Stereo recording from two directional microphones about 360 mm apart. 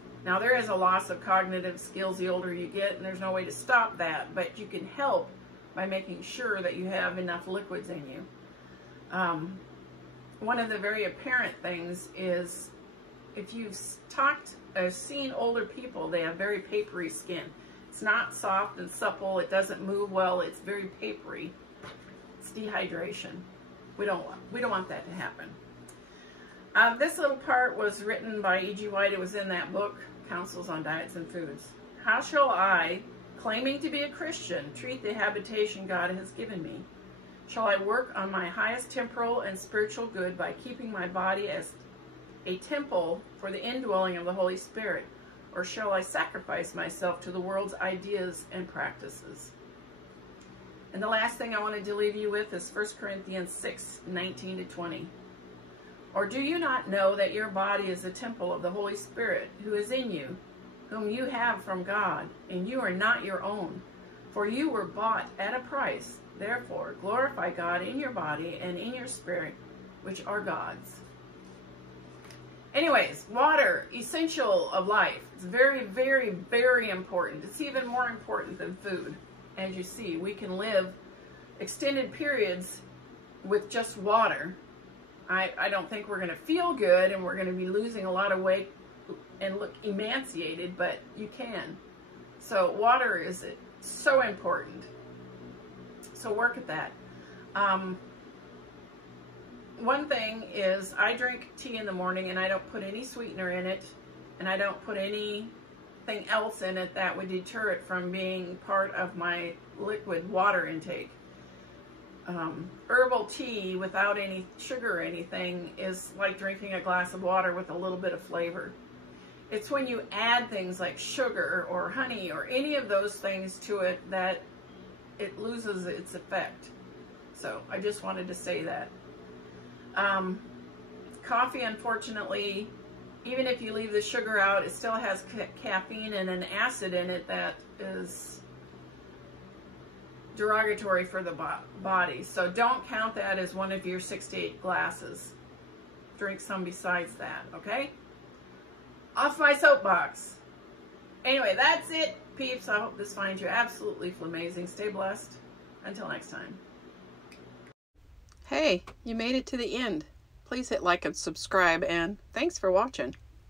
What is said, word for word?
Now, there is a loss of cognitive skills the older you get, and there's no way to stop that, but you can help by making sure that you have enough liquids in you. Um, one of the very apparent things is if you've talked, uh, seen older people, they have very papery skin. It's not soft and supple, it doesn't move well, it's very papery. It's dehydration. We don't want, we don't want that to happen. Uh, this little part was written by E G White. It was in that book, Counsels on Diets and Foods. How shall I, claiming to be a Christian, treat the habitation God has given me? Shall I work on my highest temporal and spiritual good by keeping my body as a temple for the indwelling of the Holy Spirit? Or shall I sacrifice myself to the world's ideas and practices? And the last thing I wanted to leave you with is First Corinthians six, nineteen to twenty. Or do you not know that your body is a temple of the Holy Spirit who is in you, whom you have from God, and you are not your own? For you were bought at a price. Therefore, glorify God in your body and in your spirit, which are God's. Anyways, water, essential of life. It's very, very, very important. It's even more important than food. As you see, we can live extended periods with just water. I, I don't think we're going to feel good and we're going to be losing a lot of weight and look emaciated, but you can. So water is so important. So work at that. Um, one thing is I drink tea in the morning and I don't put any sweetener in it and I don't put anything else in it that would deter it from being part of my liquid water intake. Um, herbal tea without any sugar or anything is like drinking a glass of water with a little bit of flavor. It's when you add things like sugar or honey or any of those things to it that it loses its effect. So I just wanted to say that. Um, coffee, unfortunately, even if you leave the sugar out, it still has ca caffeine and an acid in it that is derogatory for the bo body. So don't count that as one of your six to eight glasses. Drink some besides that, okay? Off my soapbox. Anyway, that's it, peeps. I hope this finds you absolutely amazing. Stay blessed. Until next time. Hey, you made it to the end. Please hit like and subscribe, and thanks for watching.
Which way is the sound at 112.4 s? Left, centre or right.
Centre.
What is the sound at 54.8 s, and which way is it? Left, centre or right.
A woman's voice, centre.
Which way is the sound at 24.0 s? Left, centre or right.
Centre.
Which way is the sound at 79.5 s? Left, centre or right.
Centre.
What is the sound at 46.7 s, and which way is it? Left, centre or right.
A woman's voice, centre.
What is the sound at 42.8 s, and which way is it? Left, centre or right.
A woman's voice, centre.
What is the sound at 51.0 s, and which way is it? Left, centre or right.
A woman's voice, centre.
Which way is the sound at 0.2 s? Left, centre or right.
Centre.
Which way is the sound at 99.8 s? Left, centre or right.
Centre.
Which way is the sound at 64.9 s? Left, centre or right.
Centre.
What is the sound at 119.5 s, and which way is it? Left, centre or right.
Speech, centre.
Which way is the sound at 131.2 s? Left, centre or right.
Centre.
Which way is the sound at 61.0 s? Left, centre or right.
Centre.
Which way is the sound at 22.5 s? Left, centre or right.
Centre.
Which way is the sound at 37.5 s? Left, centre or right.
Centre.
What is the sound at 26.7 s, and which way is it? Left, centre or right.
A woman's voice, centre.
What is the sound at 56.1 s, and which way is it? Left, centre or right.
A woman's voice, centre.